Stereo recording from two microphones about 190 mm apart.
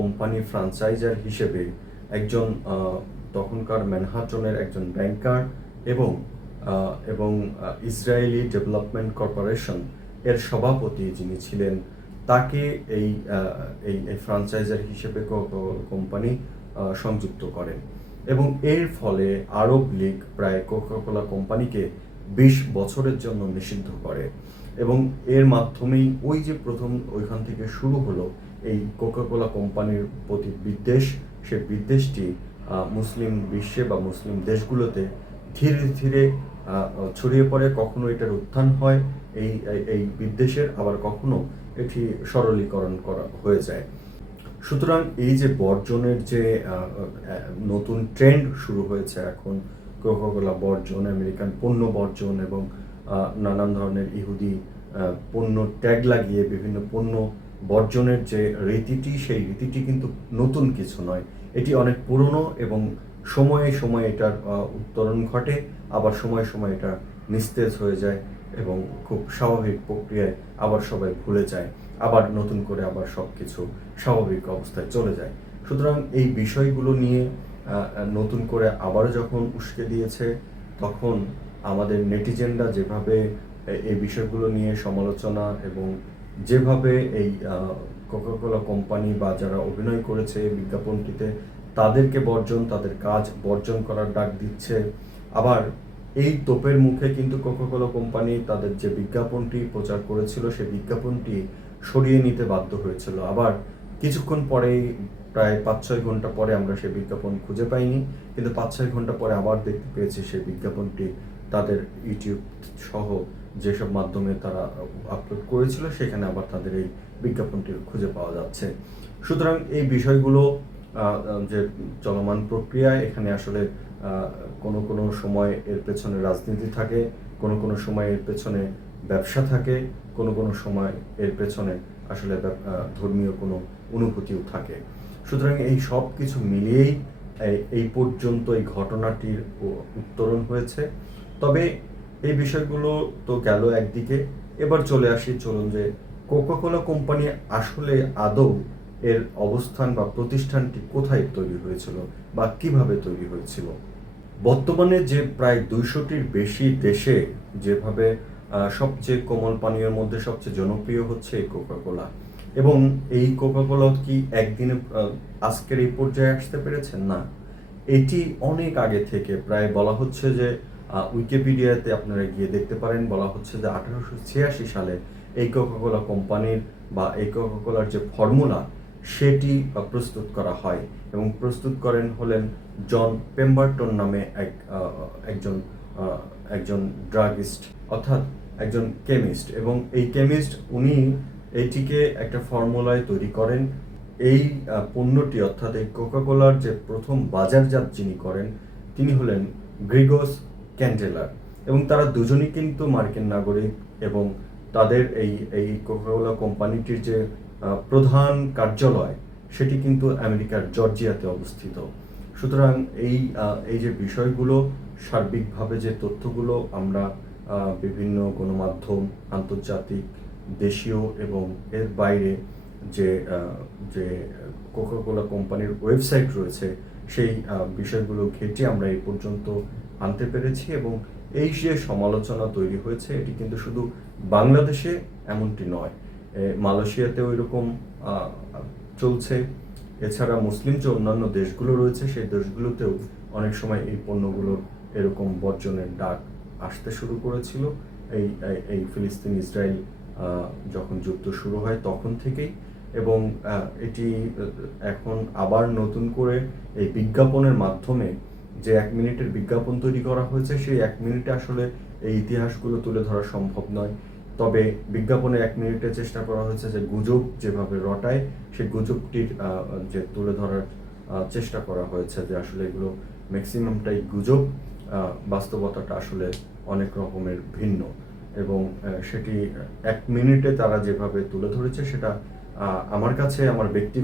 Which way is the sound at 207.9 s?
15° right (ahead or behind).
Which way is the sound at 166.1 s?
15° right (ahead or behind).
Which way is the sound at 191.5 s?
15° right (ahead or behind).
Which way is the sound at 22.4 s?
15° right (ahead or behind).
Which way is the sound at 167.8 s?
15° right (ahead or behind).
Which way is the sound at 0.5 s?
15° right (ahead or behind).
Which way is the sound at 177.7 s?
15° right (ahead or behind).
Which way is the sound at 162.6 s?
15° right (ahead or behind).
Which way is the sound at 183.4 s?
15° right (ahead or behind).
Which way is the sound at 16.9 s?
15° right (ahead or behind).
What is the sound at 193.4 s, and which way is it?
Speech, 15° right (ahead or behind).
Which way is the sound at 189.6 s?
15° right (ahead or behind).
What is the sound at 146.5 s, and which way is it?
Speech, 15° right (ahead or behind).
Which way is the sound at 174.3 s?
15° right (ahead or behind).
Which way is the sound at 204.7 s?
15° right (ahead or behind).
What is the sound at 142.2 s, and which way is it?
Speech, 15° right (ahead or behind).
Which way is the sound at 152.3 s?
15° right (ahead or behind).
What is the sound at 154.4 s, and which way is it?
Speech, 15° right (ahead or behind).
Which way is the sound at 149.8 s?
15° right (ahead or behind).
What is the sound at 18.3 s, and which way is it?
Speech, 15° right (ahead or behind).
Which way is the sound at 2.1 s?
15° right (ahead or behind).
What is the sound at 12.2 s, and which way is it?
Speech, 15° right (ahead or behind).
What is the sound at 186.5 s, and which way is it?
Speech, 15° right (ahead or behind).